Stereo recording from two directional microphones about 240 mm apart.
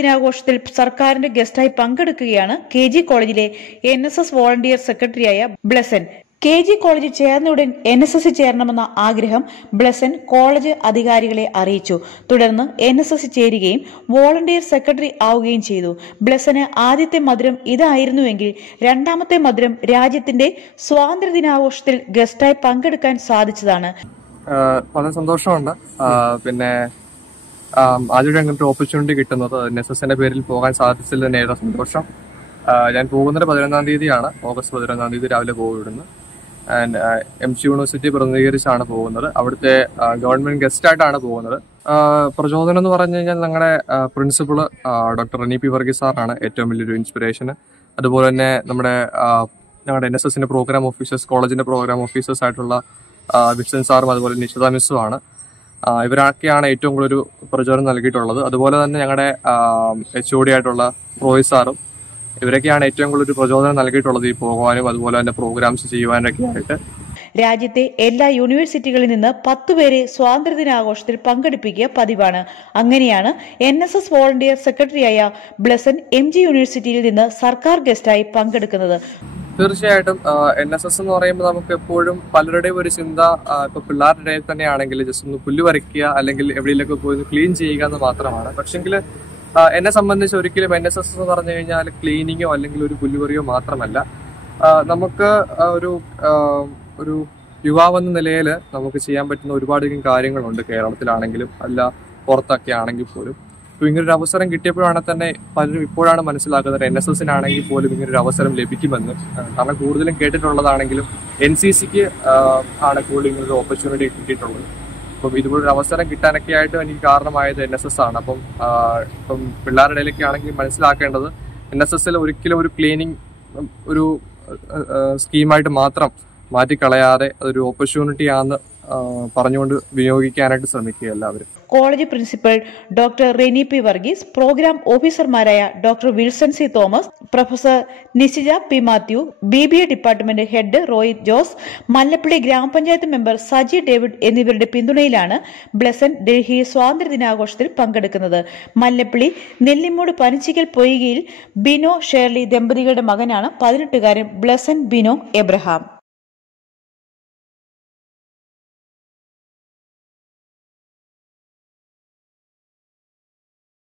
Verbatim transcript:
ദിനാഘോഷത്തിൽ സർക്കാരിന്റെ ഗസ്റ്റായി പങ്കെടുക്കുകയാണ് K G കോളേജിലെ N S S volunteer സെക്രട്ടറിയായ ബ്ലെസൻ. കെ ജി കോളേജിൽ ചേർന്നയുടൻ എൻ എസ് എസിൽ ചേരണമെന്ന ആഗ്രഹം ബ്ലെസൻ കോളേജ് അധികാരികളെ അറിയിച്ചു. തുടർന്ന് എൻ എസ് എസിൽ ചേരുകയും വോളണ്ടിയർ സെക്രട്ടറി ആവുകയും ചെയ്തു. ബ്ലെസന് ആദ്യത്തെ മധുരം ഇതായിരുന്നുവെങ്കിൽ രണ്ടാമത്തെ മധുരം രാജ്യത്തിന്റെ സ്വാതന്ത്ര്യ ദിനാഘോഷത്തിൽ ഗസ്റ്റായി പങ്കെടുക്കാൻ സാധിച്ചതാണ്. വളരെ സന്തോഷമുണ്ട്. പിന്നെ ആദ്യമായിട്ട് അങ്ങനത്തെ ഓപ്പർച്യൂണിറ്റി കിട്ടുന്നത് എൻ എസ് എസിന്റെ പേരിൽ പോകാൻ സാധിച്ചതിൽ തന്നെ ഏറെ സന്തോഷം. ഞാൻ പോകുന്നത് പതിനൊന്നാം തീയതിയാണ്, ഓഗസ്റ്റ് പതിനൊന്നാം തീയതി രാവിലെ പോയിടുന്നു. ആൻഡ് എം സി യൂണിവേഴ്സിറ്റി പ്രതിനിധീകരിച്ചാണ് പോകുന്നത്. അവിടുത്തെ ഗവൺമെന്റ് ഗസ്റ്റായിട്ടാണ് പോകുന്നത്. പ്രചോദനം എന്ന് പറഞ്ഞു കഴിഞ്ഞാൽ ഞങ്ങളുടെ principal doctor Reni P Varghese സാറാണ് ഏറ്റവും വലിയൊരു ഇൻസ്പിറേഷന്. അതുപോലെ തന്നെ നമ്മുടെ ഞങ്ങളുടെ എൻ എസ് എസിന്റെ പ്രോഗ്രാം ഓഫീസേഴ്സ്, കോളേജിന്റെ പ്രോഗ്രാം ഓഫീസേഴ്സ് ആയിട്ടുള്ള വിക്സൻ സാറും അതുപോലെ നിഷിത മിസ്സുമാണ്. ഇവരൊക്കെയാണ് ഏറ്റവും കൂടുതൽ ഒരു പ്രചോദനം നൽകിയിട്ടുള്ളത്. അതുപോലെ തന്നെ ഞങ്ങളുടെ എച്ച് ഒ ഡി ആയിട്ടുള്ള റോയ് സാറും ഇവരൊക്കെയാണ് ഏറ്റവും കൂടുതൽ ഒരു പ്രചോദനം നൽകിയിട്ടുള്ളത് ഈ പോകുവാനും അതുപോലെ തന്നെ പ്രോഗ്രാംസ് ചെയ്യുവാനൊക്കെ ആയിട്ട്. രാജ്യത്തെ എല്ലാ യൂണിവേഴ്സിറ്റികളിൽ നിന്ന് പത്തുപേരെ സ്വാതന്ത്ര്യദിനാഘോഷത്തിൽ പങ്കെടുപ്പിക്കുക പതിവാണ്. അങ്ങനെയാണ് എൻ എസ് എസ് വോളണ്ടിയർ സെക്രട്ടറിയായ ബ്ലെസൻ എം ജി യൂണിവേഴ്സിറ്റിയിൽ നിന്ന് സർക്കാർ ഗസ്റ്റായി പങ്കെടുക്കുന്നത്. തീർച്ചയായിട്ടും എൻ എസ് എസ് എന്ന് പറയുമ്പോൾ നമുക്ക് എപ്പോഴും പലരുടെയും ഒരു ചിന്ത, ഇപ്പൊ പിള്ളേരുടെ ഇടയിൽ തന്നെയാണെങ്കിൽ ജസ്റ്റ് ഒന്ന് പുല്ല് വരയ്ക്കുക അല്ലെങ്കിൽ എവിടെയെങ്കിലൊക്കെ പോയി ക്ലീൻ ചെയ്യുക എന്ന് മാത്രമാണ്. പക്ഷെങ്കിൽ എന്നെ സംബന്ധിച്ച് ഒരിക്കലും എൻ എസ് എസ് എന്ന് പറഞ്ഞു കഴിഞ്ഞാൽ ക്ലീനിങ്ങോ അല്ലെങ്കിൽ ഒരു പുല്ലുപറിയോ മാത്രമല്ല. നമുക്ക് ഒരു ഒരു യുവാവെന്ന നിലയിൽ നമുക്ക് ചെയ്യാൻ പറ്റുന്ന ഒരുപാടധികം കാര്യങ്ങളുണ്ട്, കേരളത്തിലാണെങ്കിലും അല്ല പുറത്തൊക്കെ ആണെങ്കിൽ പോലും. അപ്പോൾ ഇങ്ങനൊരു അവസരം കിട്ടിയപ്പോഴാണ് തന്നെ പലരും ഇപ്പോഴാണ് മനസ്സിലാക്കുന്നത് എൻ എസ് എസിനാണെങ്കിൽ പോലും ഇങ്ങനൊരു അവസരം ലഭിക്കുമെന്ന്. കാരണം കൂടുതലും കേട്ടിട്ടുള്ളതാണെങ്കിലും എൻ സി സിക്ക് ആണ് കൂടുതൽ ഇങ്ങനൊരു ഓപ്പർച്യൂണിറ്റി കിട്ടിയിട്ടുള്ളത്. അപ്പം ഇതുപോലൊരു അവസരം കിട്ടാനൊക്കെ ആയിട്ട് എനിക്ക് കാരണമായത് എൻ എസ് എസ് ആണ്. അപ്പം ഇപ്പം പിള്ളേരുടെ ഇടയിലൊക്കെ ആണെങ്കിൽ മനസ്സിലാക്കേണ്ടത് എൻ എസ് എസിൽ ഒരിക്കലും ഒരു ക്ലീനിങ് ഒരു സ്കീമായിട്ട് മാത്രം മാറ്റിക്കളയാതെ അതൊരു ഓപ്പർച്യൂണിറ്റി ആണെന്ന് പറഞ്ഞുകൊണ്ട് വിനിയോഗിക്കാനായിട്ട് ശ്രമിക്കുക എല്ലാവരും. College principal doctor Reni P Varghese, programme ഓഫീസർമാരായ doctor Wilson C Thomas, professor നിഷിജ P Mathew, B B A department head Roy Jose, Mallappally ഗ്രാമപഞ്ചായത്ത് മെമ്പർ സജി ഡേവിഡ് എന്നിവരുടെ പിന്തുണയിലാണ് ബ്ലെസൻ ഡൽഹി സ്വാതന്ത്ര്യ ദിനാഘോഷത്തിൽ പങ്കെടുക്കുന്നത്. മല്ലപ്പള്ളി നെല്ലിമൂട് പനച്ചിക്കൽ പൊയ്കയിൽ ബിനോ ഷേർലി ദമ്പതികളുടെ മകനാണ് പതിനെട്ടുകാരൻ ബ്ലെസൻ ബിനോ എബ്രഹാം.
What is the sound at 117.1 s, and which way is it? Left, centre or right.
Speech, centre.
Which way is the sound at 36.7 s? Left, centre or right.
Centre.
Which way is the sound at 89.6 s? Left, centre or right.
Centre.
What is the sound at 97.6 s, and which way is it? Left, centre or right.
Speech, centre.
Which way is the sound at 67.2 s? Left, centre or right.
Left.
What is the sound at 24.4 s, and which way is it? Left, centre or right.
Speech, centre.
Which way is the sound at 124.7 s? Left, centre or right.
Centre.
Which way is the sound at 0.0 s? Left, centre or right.
Left.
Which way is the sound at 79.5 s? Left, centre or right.
Centre.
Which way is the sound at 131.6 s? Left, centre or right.
Left.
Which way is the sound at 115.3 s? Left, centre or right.
Centre.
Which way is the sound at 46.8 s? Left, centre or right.
Centre.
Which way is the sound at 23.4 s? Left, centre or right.
Left.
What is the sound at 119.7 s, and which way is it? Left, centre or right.
Speech, centre.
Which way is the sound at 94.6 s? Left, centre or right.
Centre.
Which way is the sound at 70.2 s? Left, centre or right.
Left.